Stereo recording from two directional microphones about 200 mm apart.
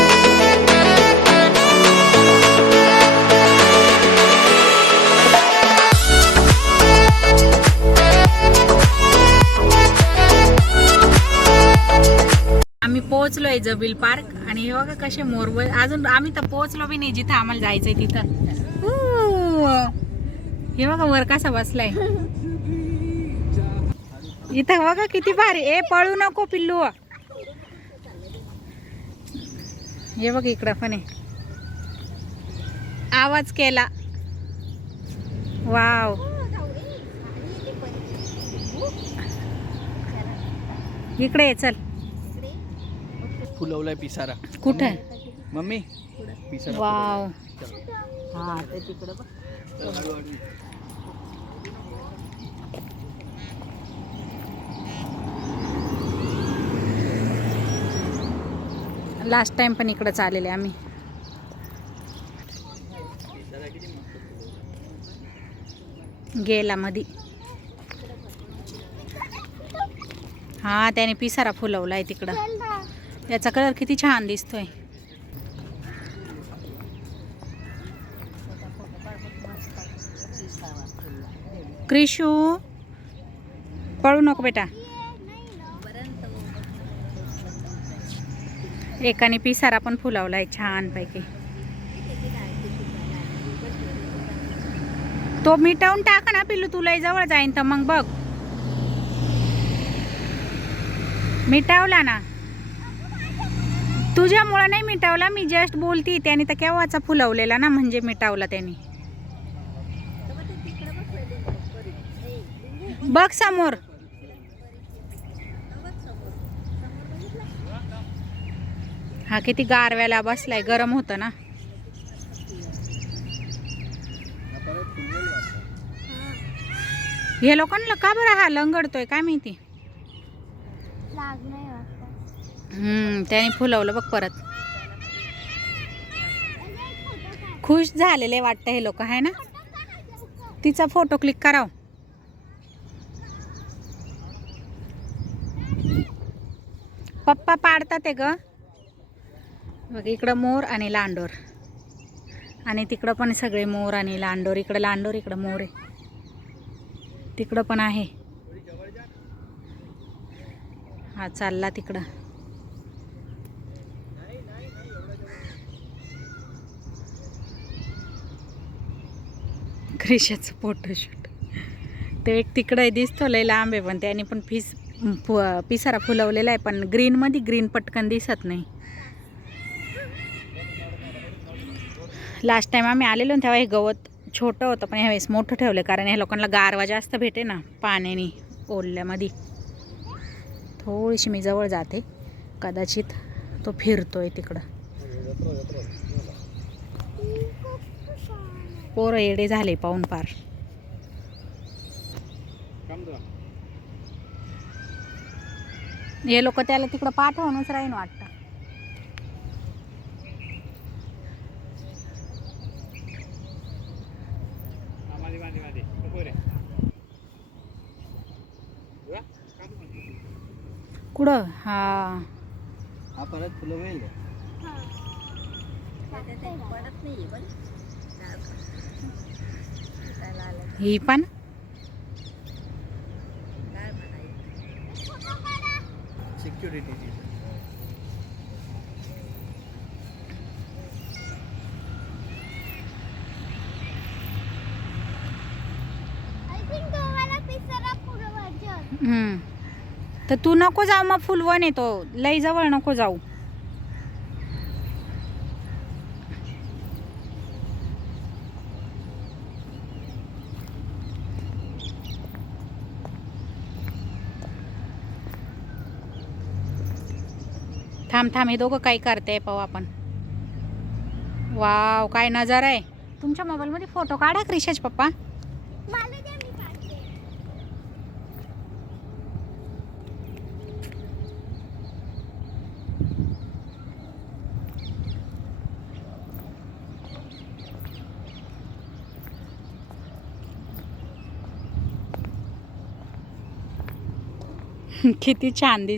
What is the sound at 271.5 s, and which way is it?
Speech, 5° right (ahead or behind).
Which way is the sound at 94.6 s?
45° right (ahead or behind).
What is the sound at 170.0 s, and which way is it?
Speech, centre (ahead or behind).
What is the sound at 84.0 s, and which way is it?
Speech, centre (ahead or behind).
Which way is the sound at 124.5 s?
55° right (ahead or behind).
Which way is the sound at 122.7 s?
45° left (ahead or behind).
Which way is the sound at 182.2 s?
Centre (ahead or behind).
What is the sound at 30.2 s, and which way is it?
Speech, 15° left (ahead or behind).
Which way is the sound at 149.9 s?
5° left (ahead or behind).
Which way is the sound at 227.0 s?
55° right (ahead or behind).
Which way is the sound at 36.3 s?
55° right (ahead or behind).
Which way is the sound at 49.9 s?
20° right (ahead or behind).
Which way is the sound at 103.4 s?
55° left (ahead or behind).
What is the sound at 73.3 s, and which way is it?
Speech, 5° right (ahead or behind).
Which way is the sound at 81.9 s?
5° left (ahead or behind).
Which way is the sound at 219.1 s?
45° right (ahead or behind).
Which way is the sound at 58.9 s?
45° left (ahead or behind).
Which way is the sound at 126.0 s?
45° right (ahead or behind).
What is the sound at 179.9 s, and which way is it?
Vehicle, 60° right (ahead or behind).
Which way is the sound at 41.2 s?
10° left (ahead or behind).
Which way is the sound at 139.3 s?
20° right (ahead or behind).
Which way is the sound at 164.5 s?
60° right (ahead or behind).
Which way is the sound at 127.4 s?
5° left (ahead or behind).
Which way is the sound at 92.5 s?
30° right (ahead or behind).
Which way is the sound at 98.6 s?
25° left (ahead or behind).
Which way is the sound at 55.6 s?
15° right (ahead or behind).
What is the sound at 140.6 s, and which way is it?
Speech, 15° right (ahead or behind).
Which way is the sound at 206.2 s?
5° right (ahead or behind).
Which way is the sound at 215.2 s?
45° right (ahead or behind).